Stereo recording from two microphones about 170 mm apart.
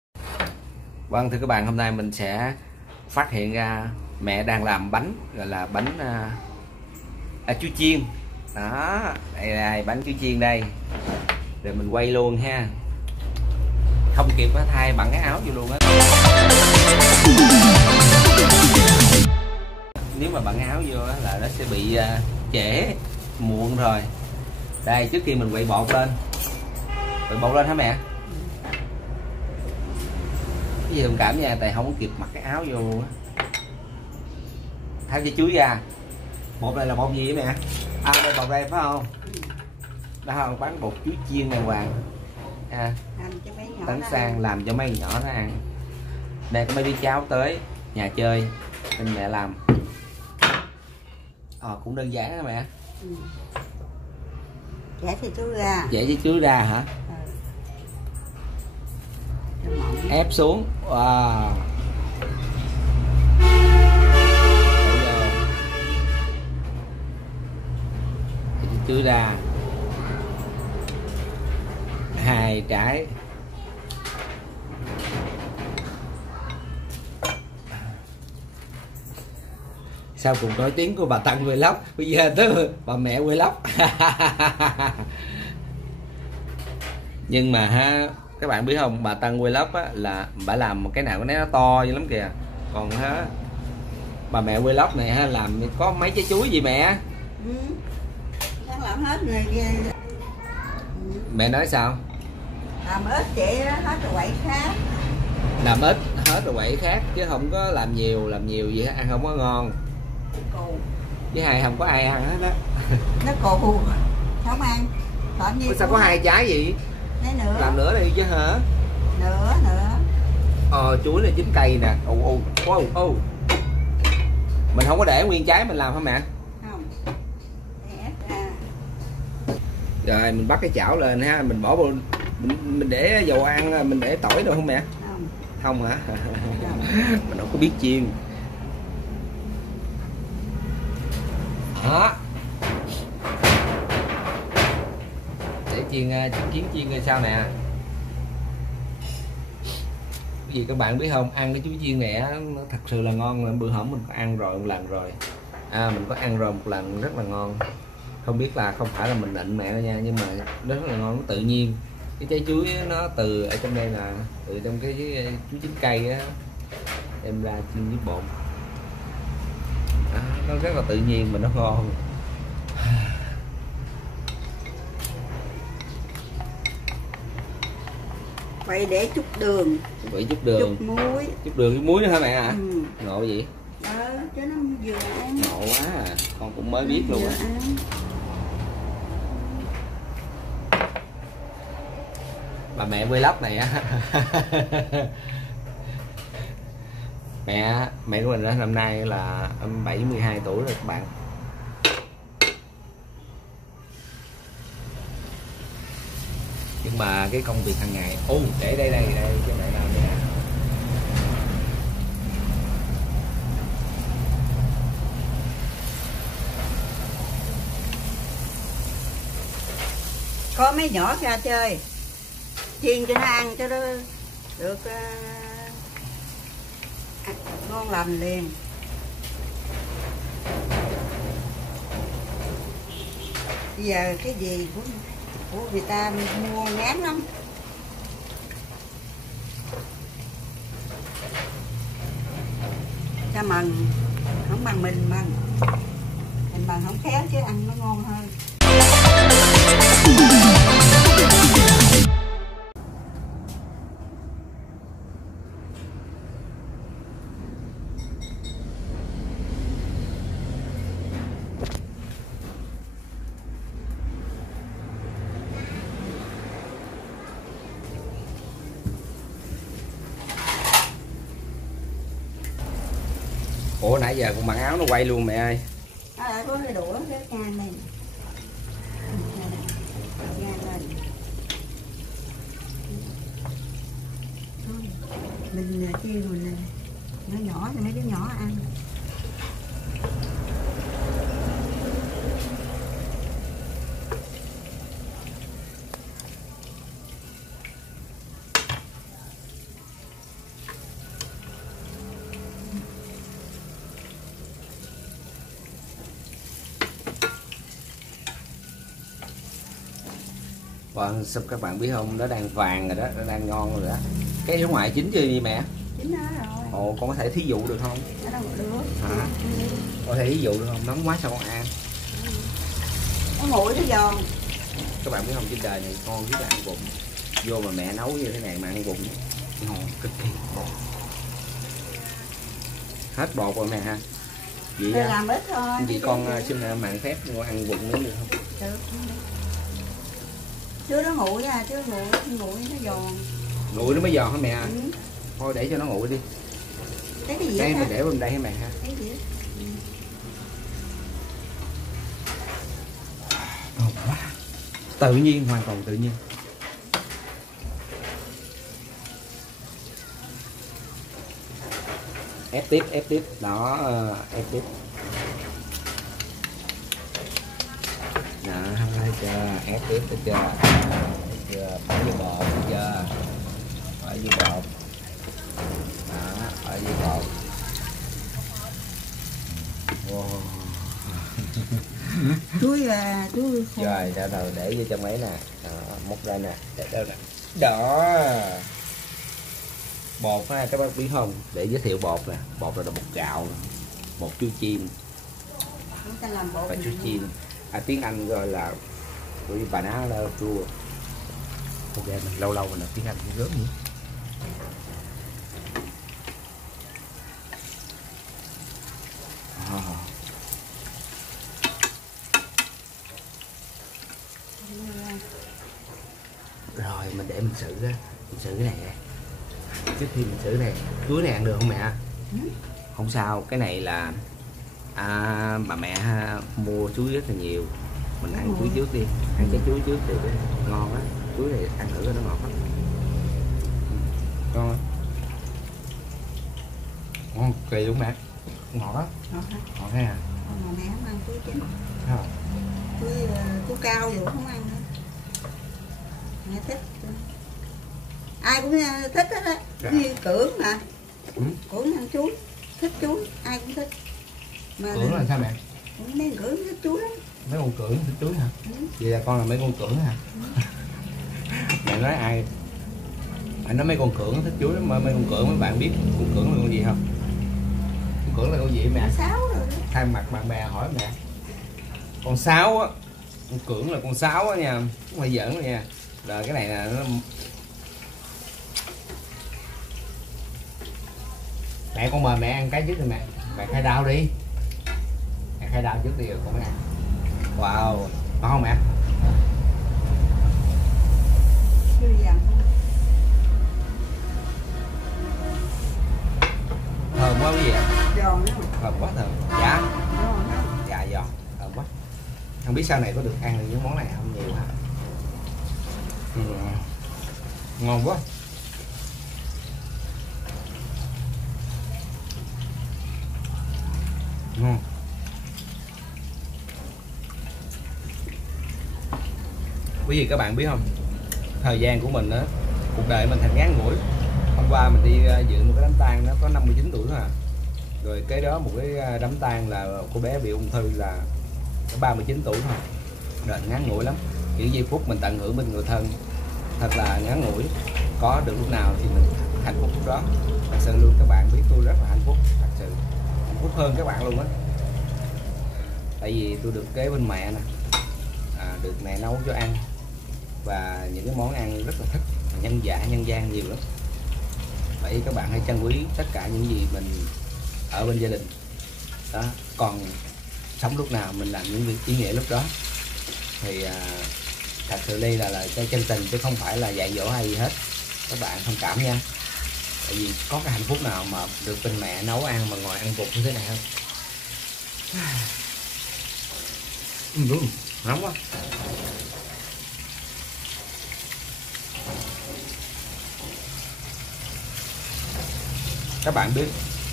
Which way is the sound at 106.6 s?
25° right (ahead or behind).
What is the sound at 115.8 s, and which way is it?
Speech, 20° right (ahead or behind).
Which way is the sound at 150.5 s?
30° right (ahead or behind).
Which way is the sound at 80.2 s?
30° right (ahead or behind).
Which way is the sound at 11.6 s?
10° right (ahead or behind).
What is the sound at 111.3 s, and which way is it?
Speech, 30° right (ahead or behind).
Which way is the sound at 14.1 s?
10° right (ahead or behind).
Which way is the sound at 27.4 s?
20° right (ahead or behind).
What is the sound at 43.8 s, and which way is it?
Speech, 15° right (ahead or behind).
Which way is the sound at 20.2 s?
10° right (ahead or behind).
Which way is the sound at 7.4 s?
10° right (ahead or behind).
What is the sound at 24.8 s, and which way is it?
Speech, 20° right (ahead or behind).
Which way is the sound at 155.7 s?
20° right (ahead or behind).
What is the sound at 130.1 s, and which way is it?
Speech, 50° right (ahead or behind).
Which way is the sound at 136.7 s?
20° right (ahead or behind).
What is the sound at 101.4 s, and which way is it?
Speech, 25° right (ahead or behind).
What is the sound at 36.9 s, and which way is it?
Speech, 15° right (ahead or behind).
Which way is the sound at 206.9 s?
5° right (ahead or behind).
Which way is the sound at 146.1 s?
35° right (ahead or behind).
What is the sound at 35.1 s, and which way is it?
Speech, 20° right (ahead or behind).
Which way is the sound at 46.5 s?
15° right (ahead or behind).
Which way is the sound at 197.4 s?
35° right (ahead or behind).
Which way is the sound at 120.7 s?
15° right (ahead or behind).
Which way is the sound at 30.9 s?
15° right (ahead or behind).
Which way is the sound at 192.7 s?
25° right (ahead or behind).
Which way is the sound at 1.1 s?
5° right (ahead or behind).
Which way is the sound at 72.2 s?
35° right (ahead or behind).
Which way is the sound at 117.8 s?
25° right (ahead or behind).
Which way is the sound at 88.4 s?
10° right (ahead or behind).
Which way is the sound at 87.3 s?
40° right (ahead or behind).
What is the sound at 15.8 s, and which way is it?
Music, centre (ahead or behind).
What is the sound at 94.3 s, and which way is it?
Speech, 20° right (ahead or behind).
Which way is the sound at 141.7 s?
35° right (ahead or behind).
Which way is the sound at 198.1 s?
15° right (ahead or behind).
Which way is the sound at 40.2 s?
25° right (ahead or behind).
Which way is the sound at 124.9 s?
25° right (ahead or behind).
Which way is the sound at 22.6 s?
10° right (ahead or behind).